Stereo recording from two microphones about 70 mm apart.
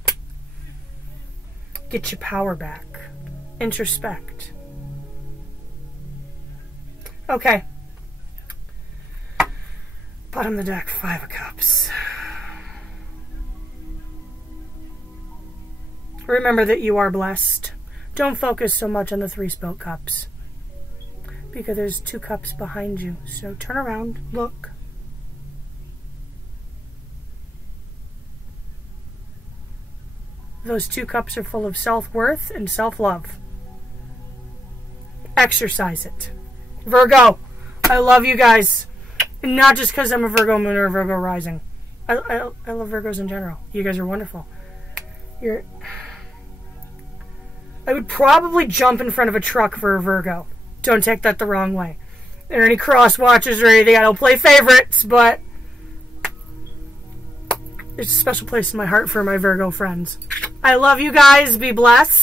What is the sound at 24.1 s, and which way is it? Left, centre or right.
Speech, centre.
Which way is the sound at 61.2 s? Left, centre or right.
Centre.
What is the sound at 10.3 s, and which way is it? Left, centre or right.
Speech, centre.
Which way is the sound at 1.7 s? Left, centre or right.
Centre.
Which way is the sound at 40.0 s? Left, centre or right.
Centre.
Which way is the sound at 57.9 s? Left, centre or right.
Centre.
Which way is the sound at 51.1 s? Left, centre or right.
Centre.